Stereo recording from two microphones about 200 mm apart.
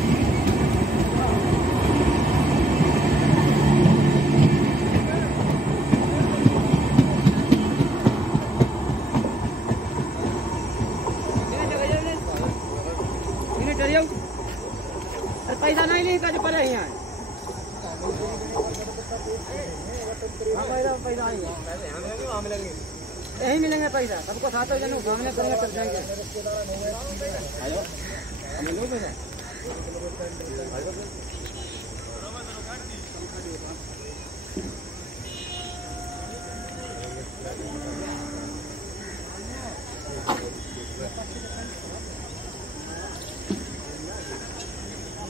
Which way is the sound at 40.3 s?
25° right (ahead or behind).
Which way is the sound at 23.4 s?
55° right (ahead or behind).